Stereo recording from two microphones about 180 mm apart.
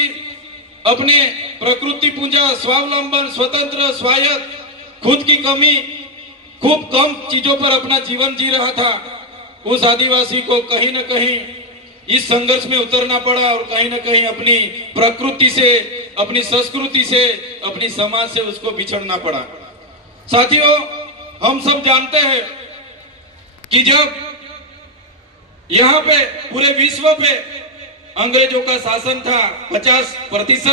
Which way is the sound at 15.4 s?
30° right (ahead or behind).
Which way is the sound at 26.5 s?
35° right (ahead or behind).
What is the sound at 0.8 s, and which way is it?
A man's voice, 30° right (ahead or behind).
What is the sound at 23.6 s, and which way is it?
A man's voice, 30° right (ahead or behind).